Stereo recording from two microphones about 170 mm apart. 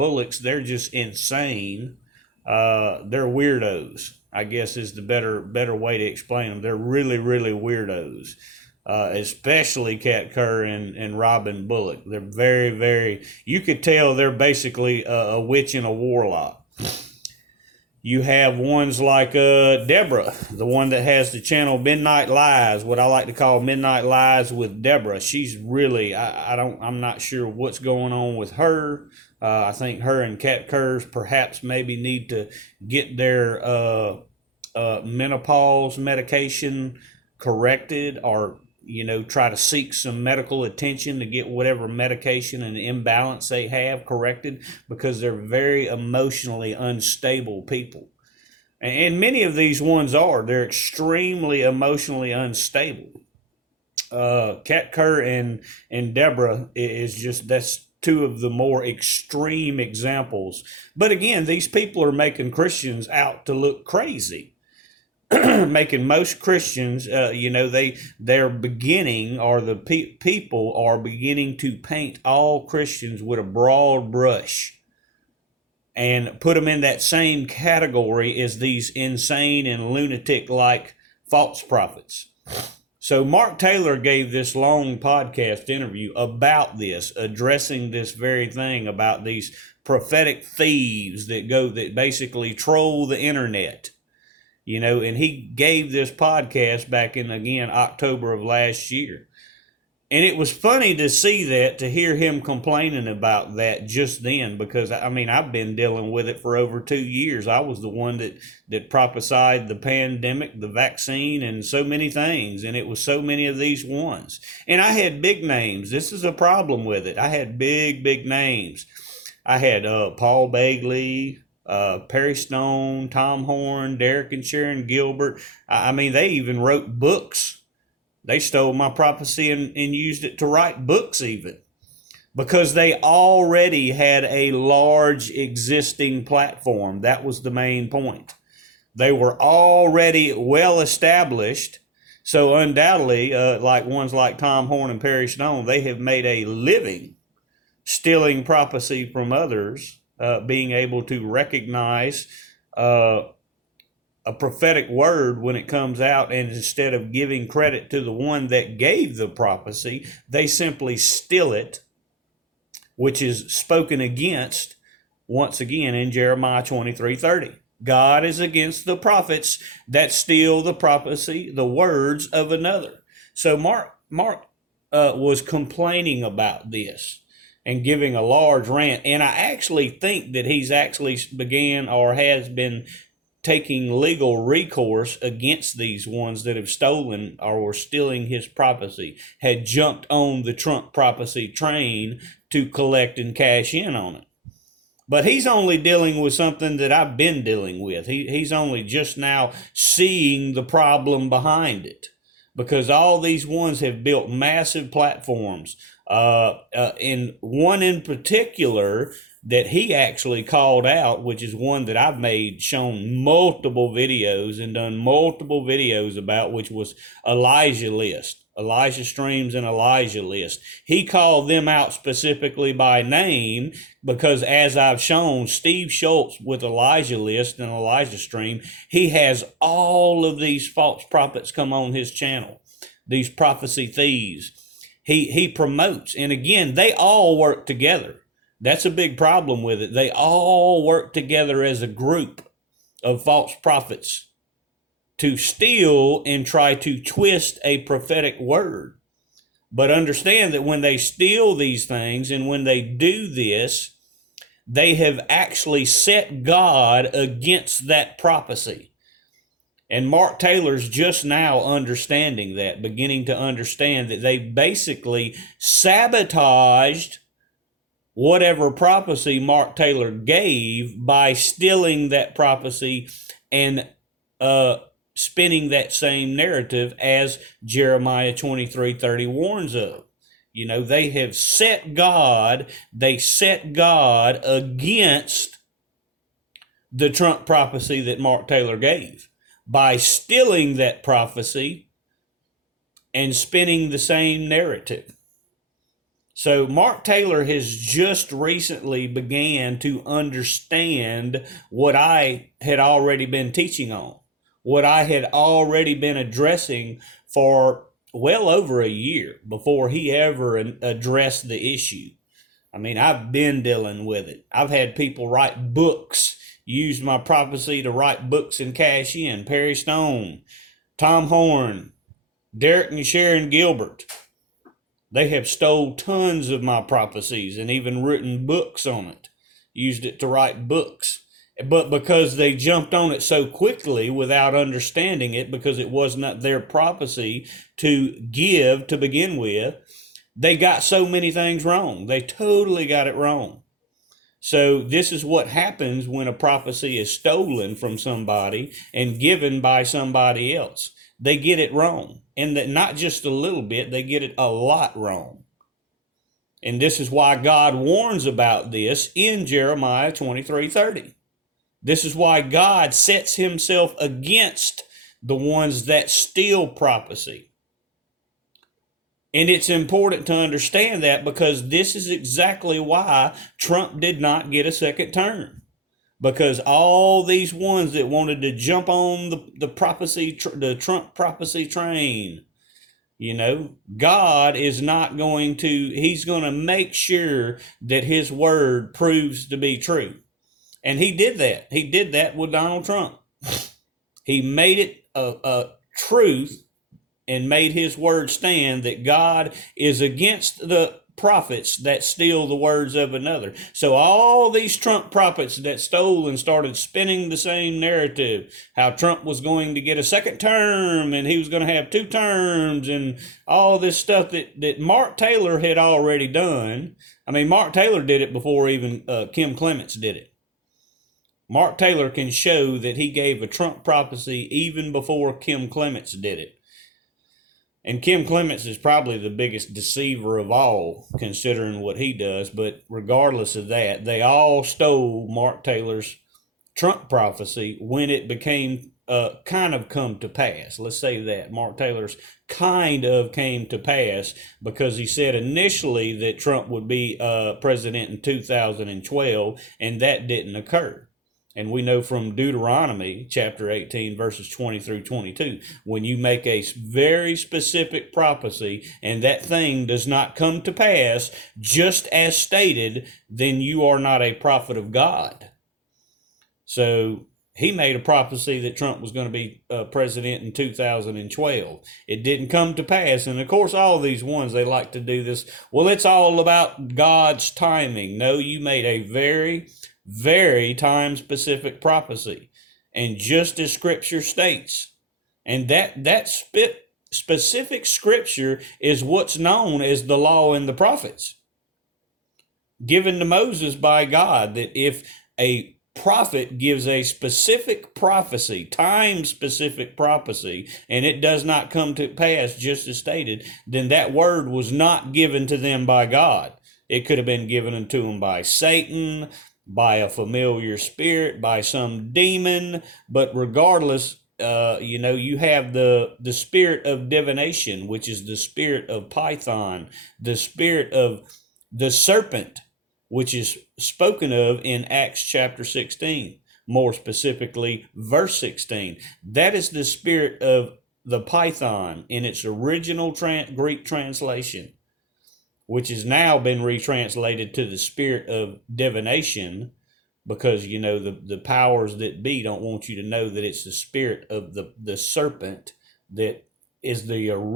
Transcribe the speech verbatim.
bullocks, they're just insane. Uh, they're weirdos, I guess is the better better way to explain them. They're really, really weirdos, uh, especially Kat Kerr and, and Robin Bullock. They're very, very, you could tell they're basically a, a witch and a warlock. You have ones like uh, Deborah, the one that has the channel Midnight Lies, what I like to call Midnight Lies with Deborah. She's really, I, I don't, I'm not sure what's going on with her. Uh, I think her and Kat Kerr's perhaps maybe need to get their uh, uh, menopause medication corrected, or, you know, try to seek some medical attention to get whatever medication and imbalance they have corrected, because they're very emotionally unstable people. And many of these ones are. They're extremely emotionally unstable. Uh, Kat Kerr and, and Deborah is just, that's two of the more extreme examples. But again, these people are making Christians out to look crazy. Making most Christians, uh, you know, they, they're beginning, or the pe- people are beginning to paint all Christians with a broad brush and put them in that same category as these insane and lunatic-like false prophets. So Mark Taylor gave this long podcast interview about this, addressing this very thing about these prophetic thieves that go, that basically troll the internet. You know, and he gave this podcast back in, again, October of last year. And it was funny to see that, to hear him complaining about that just then, because, I mean, I've been dealing with it for over two years. I was the one that, that prophesied the pandemic, the vaccine, and so many things. And it was so many of these ones. And I had big names. This is a problem with it. I had big, big names. I had uh, Paul Begley, uh, Perry Stone, Tom Horn, Derek and Sharon Gilbert. I, I mean, they even wrote books. They stole my prophecy and, and used it to write books even, because they already had a large existing platform. That was the main point. They were already well established. So undoubtedly, uh, like ones like Tom Horn and Perry Stone, they have made a living stealing prophecy from others, uh, being able to recognize uh a prophetic word when it comes out, and instead of giving credit to the one that gave the prophecy, they simply steal it, which is spoken against once again in Jeremiah twenty-three thirty. God is against the prophets that steal the prophecy, the words of another. So Mark Mark uh, was complaining about this and giving a large rant, and I actually think that he's actually began or has been taking legal recourse against these ones that have stolen or were stealing his prophecy, had jumped on the Trump prophecy train to collect and cash in on it. But he's only dealing with something that I've been dealing with. He, he's only just now seeing the problem behind it, because all these ones have built massive platforms. Uh, uh, and one in particular that he actually called out, which is one that I've made, shown multiple videos and done multiple videos about, which was Elijah List, Elijah Streams and Elijah List. He called them out specifically by name because, as I've shown, Steve Schultz with Elijah List and Elijah Stream, he has all of these false prophets come on his channel, these prophecy thieves. He, he promotes, and again, they all work together. That's a big problem with it. They all work together as a group of false prophets to steal and try to twist a prophetic word. But understand that when they steal these things and when they do this, they have actually set God against that prophecy. And Mark Taylor's just now understanding that, beginning to understand that they basically sabotaged whatever prophecy Mark Taylor gave by stealing that prophecy and uh, spinning that same narrative as Jeremiah twenty-three thirty warns of. You know, they have set God, they set God against the Trump prophecy that Mark Taylor gave by stealing that prophecy and spinning the same narrative. So Mark Taylor has just recently began to understand what I had already been teaching on, what I had already been addressing for well over a year before he ever addressed the issue. I mean, I've been dealing with it. I've had people write books, use my prophecy to write books and cash in. Perry Stone, Tom Horn, Derek and Sharon Gilbert. They have stole tons of my prophecies and even written books on it, used it to write books. But because they jumped on it so quickly without understanding it, because it was not their prophecy to give to begin with, they got so many things wrong. They totally got it wrong. So this is what happens when a prophecy is stolen from somebody and given by somebody else. They get it wrong. And that not just a little bit, they get it a lot wrong. And this is why God warns about this in Jeremiah twenty-three thirty. This is why God sets himself against the ones that steal prophecy. And it's important to understand that, because this is exactly why Trump did not get a second term. Because all these ones that wanted to jump on the, the prophecy, the Trump prophecy train, you know, God is not going to, he's going to make sure that his word proves to be true. And he did that. He did that with Donald Trump. He made it a, a truth and made his word stand that God is against the prophets that steal the words of another. So all these Trump prophets that stole and started spinning the same narrative, how Trump was going to get a second term and he was going to have two terms and all this stuff that, that Mark Taylor had already done. I mean, Mark Taylor did it before even uh, Kim Clements did it. Mark Taylor can show that he gave a Trump prophecy even before Kim Clements did it. And Kim Clements is probably the biggest deceiver of all, considering what he does. But regardless of that, they all stole Mark Taylor's Trump prophecy when it became uh, kind of come to pass. Let's say that. Mark Taylor's kind of came to pass, because he said initially that Trump would be uh, president in two thousand twelve, and that didn't occur. And we know from Deuteronomy chapter eighteen, verses twenty through twenty-two, when you make a very specific prophecy and that thing does not come to pass just as stated, then you are not a prophet of God. So he made a prophecy that Trump was going to be uh, president in two thousand twelve. It didn't come to pass. And of course, all these ones, they like to do this. Well, it's all about God's timing. No, you made a very very time-specific prophecy, and just as Scripture states. And that, that spe- specific Scripture is what's known as the law and the prophets, given to Moses by God, that if a prophet gives a specific prophecy, time-specific prophecy, and it does not come to pass just as stated, then that word was not given to them by God. It could have been given unto them by Satan, by a familiar spirit, by some demon, but regardless, uh, you know, you have the, the spirit of divination, which is the spirit of Python, the spirit of the serpent, which is spoken of in Acts chapter sixteen, more specifically, verse sixteen. That is the spirit of the Python in its original tra- Greek translation, which has now been retranslated to the spirit of divination, because, you know, the, the powers that be don't want you to know that it's the spirit of the, the serpent that is the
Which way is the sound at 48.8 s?
50° right (ahead or behind).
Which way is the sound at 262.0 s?
55° right (ahead or behind).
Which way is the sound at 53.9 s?
50° right (ahead or behind).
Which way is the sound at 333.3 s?
50° right (ahead or behind).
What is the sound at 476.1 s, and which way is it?
Speech, 50° right (ahead or behind).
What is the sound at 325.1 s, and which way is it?
Speech, 50° right (ahead or behind).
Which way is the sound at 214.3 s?
55° right (ahead or behind).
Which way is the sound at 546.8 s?
50° right (ahead or behind).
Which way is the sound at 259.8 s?
50° right (ahead or behind).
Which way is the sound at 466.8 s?
55° right (ahead or behind).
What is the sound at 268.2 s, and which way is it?
Speech, 50° right (ahead or behind).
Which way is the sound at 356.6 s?
55° right (ahead or behind).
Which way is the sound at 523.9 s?
50° right (ahead or behind).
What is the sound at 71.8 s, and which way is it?
Speech, 45° right (ahead or behind).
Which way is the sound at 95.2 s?
50° right (ahead or behind).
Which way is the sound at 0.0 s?
50° right (ahead or behind).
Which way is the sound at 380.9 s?
50° right (ahead or behind).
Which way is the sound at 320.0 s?
35° right (ahead or behind).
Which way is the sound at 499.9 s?
50° right (ahead or behind).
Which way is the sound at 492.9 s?
50° right (ahead or behind).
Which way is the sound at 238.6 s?
55° right (ahead or behind).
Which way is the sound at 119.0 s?
50° right (ahead or behind).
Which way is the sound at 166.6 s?
45° right (ahead or behind).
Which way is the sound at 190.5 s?
50° right (ahead or behind).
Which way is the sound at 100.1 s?
50° right (ahead or behind).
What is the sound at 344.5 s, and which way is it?
Speech, 50° right (ahead or behind).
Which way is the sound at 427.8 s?
50° right (ahead or behind).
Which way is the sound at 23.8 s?
50° right (ahead or behind).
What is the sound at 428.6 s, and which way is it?
Speech, 55° right (ahead or behind).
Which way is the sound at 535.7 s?
50° right (ahead or behind).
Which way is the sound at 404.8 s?
50° right (ahead or behind).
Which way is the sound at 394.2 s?
50° right (ahead or behind).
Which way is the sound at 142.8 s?
50° right (ahead or behind).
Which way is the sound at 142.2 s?
50° right (ahead or behind).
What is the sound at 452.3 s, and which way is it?
Speech, 50° right (ahead or behind).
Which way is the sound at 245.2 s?
50° right (ahead or behind).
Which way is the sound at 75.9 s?
50° right (ahead or behind).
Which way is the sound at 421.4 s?
45° right (ahead or behind).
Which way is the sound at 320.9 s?
55° right (ahead or behind).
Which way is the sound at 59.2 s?
45° right (ahead or behind).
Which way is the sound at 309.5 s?
50° right (ahead or behind).